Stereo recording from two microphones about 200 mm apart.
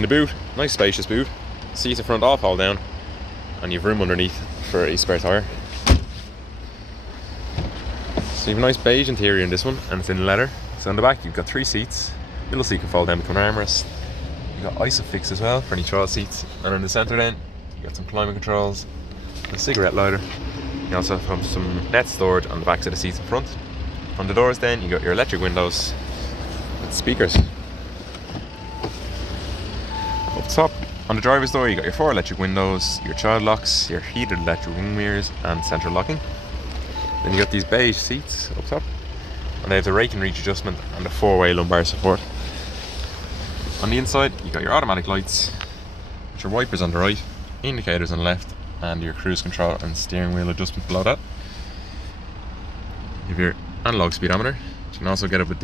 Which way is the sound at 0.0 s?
5° left (ahead or behind).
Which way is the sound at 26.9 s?
10° left (ahead or behind).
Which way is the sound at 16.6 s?
25° right (ahead or behind).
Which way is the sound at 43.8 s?
5° left (ahead or behind).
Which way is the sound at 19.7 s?
15° right (ahead or behind).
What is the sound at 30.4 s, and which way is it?
Speech, centre (ahead or behind).